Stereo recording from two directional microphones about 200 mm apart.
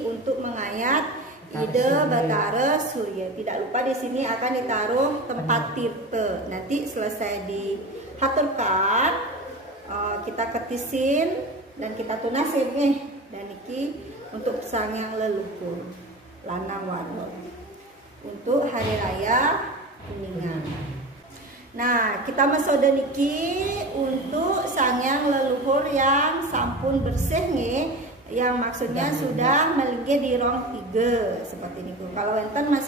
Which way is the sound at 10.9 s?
40° right (ahead or behind).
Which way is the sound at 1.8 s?
40° right (ahead or behind).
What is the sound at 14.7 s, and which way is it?
A woman's voice, 35° right (ahead or behind).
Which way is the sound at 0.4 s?
40° right (ahead or behind).